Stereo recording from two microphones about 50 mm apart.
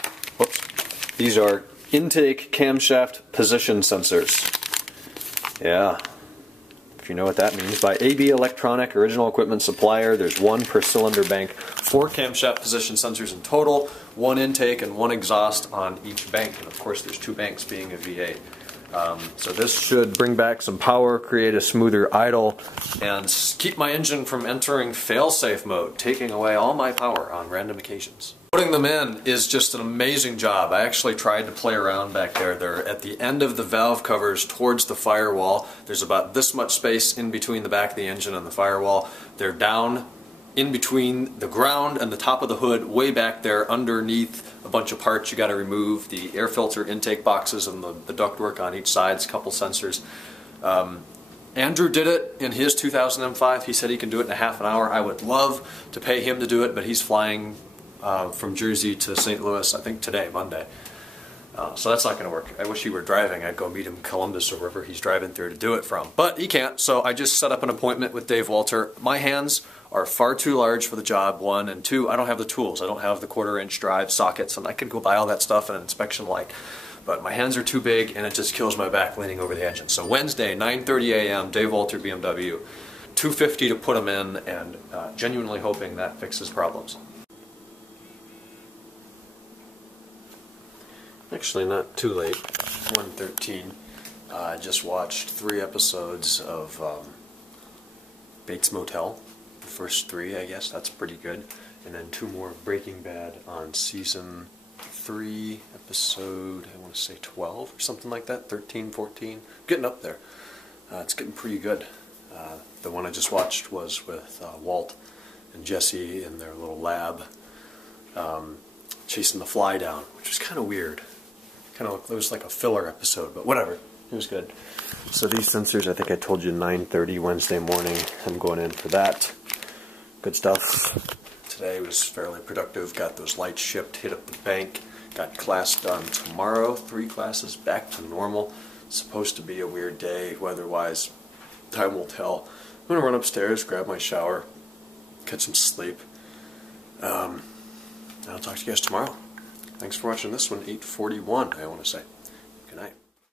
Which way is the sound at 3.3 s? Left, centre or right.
Right.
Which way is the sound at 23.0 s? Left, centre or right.
Centre.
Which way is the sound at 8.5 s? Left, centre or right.
Right.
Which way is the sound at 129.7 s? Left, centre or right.
Right.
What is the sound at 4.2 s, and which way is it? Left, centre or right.
Crumpling, centre.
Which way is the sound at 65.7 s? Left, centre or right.
Centre.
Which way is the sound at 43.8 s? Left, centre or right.
Centre.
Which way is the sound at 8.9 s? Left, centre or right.
Centre.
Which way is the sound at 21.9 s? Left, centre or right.
Right.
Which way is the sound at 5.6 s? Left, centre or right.
Right.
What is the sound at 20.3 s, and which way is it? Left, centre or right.
Speech, right.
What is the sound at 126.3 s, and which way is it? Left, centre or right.
Speech, right.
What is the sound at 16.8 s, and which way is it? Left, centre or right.
Speech, centre.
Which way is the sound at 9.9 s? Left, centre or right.
Centre.